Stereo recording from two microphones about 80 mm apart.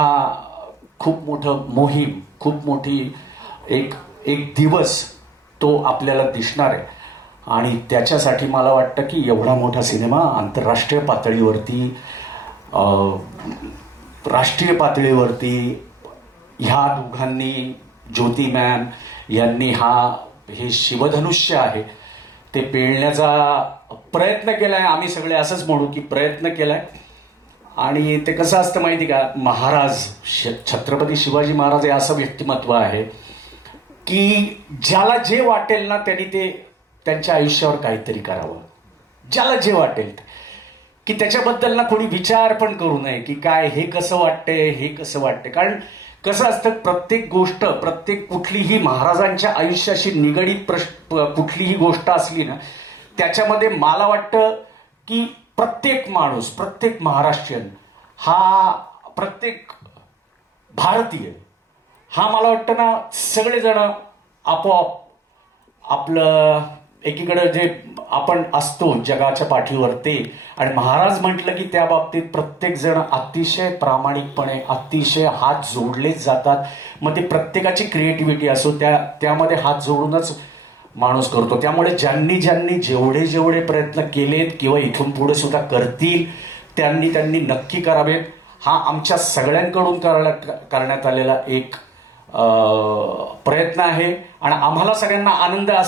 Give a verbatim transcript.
खूप मोठं मोहीम, खूप मोठी एक एक दिवस तो आपल्याला दिसणार आहे आणि त्याच्यासाठी मला वाटतं की एवढा मोठा सिनेमा आंतरराष्ट्रीय पातळीवरती राष्ट्रीय पातळीवरती ह्या दोघांनी, ज्योती मॅम यांनी हा हे शिवधनुष्य आहे ते पेलण्याचा प्रयत्न केलाय. आम्ही सगळे असंच म्हणू की प्रयत्न केलाय. आणि ते कसं असतं माहिती का, महाराज छत्रपती शिवाजी महाराज हे असं व्यक्तिमत्व आहे की ज्याला जे वाटेल ना त्यांनी ते त्यांच्या आयुष्यावर काहीतरी करावं. ज्याला जे वाटेल की त्याच्याबद्दल ना कोणी विचार पण करू नये की काय हे कसं वाटतंय, हे कसं वाटतंय. कारण कसं असतं, प्रत्येक गोष्ट, प्रत्येक कुठलीही महाराजांच्या आयुष्याशी निगडीत प्रश्न कुठलीही गोष्ट असली ना त्याच्यामध्ये मला वाटतं की प्रत्येक माणूस, प्रत्येक महाराष्ट्रीयन हा, प्रत्येक भारतीय हा मला वाटतं ना सगळेजण आपोआप आपलं एकीकडं जे आपण असतो जगाच्या पाठीवर ते, आणि महाराज म्हटलं की त्या बाबतीत प्रत्येक जण अतिशय प्रामाणिकपणे अतिशय हात जोडलेच जातात. मग ते प्रत्येकाची क्रिएटिव्हिटी असो त्या त्यामध्ये हात जोडूनच माणूस करतो. त्यामुळे ज्यांनी ज्यांनी जेवढे जेवढे प्रयत्न केलेत किंवा इथून पुढे सुद्धा करतील त्यांनी त्यांनी नक्की करावेत. हा आमच्या सगळ्यांकडून करण्यात आलेला एक प्रयत्न आहे आणि आम्हाला सगळ्यांना आनंद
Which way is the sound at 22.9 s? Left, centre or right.
Right.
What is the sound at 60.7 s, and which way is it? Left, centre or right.
Speech, right.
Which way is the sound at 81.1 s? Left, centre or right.
Right.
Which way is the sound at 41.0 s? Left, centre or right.
Right.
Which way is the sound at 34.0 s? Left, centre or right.
Right.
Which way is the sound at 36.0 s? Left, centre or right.
Right.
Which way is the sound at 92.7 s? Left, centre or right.
Left.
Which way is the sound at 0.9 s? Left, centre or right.
Right.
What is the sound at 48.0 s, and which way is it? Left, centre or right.
Speech, right.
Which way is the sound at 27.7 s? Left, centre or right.
Right.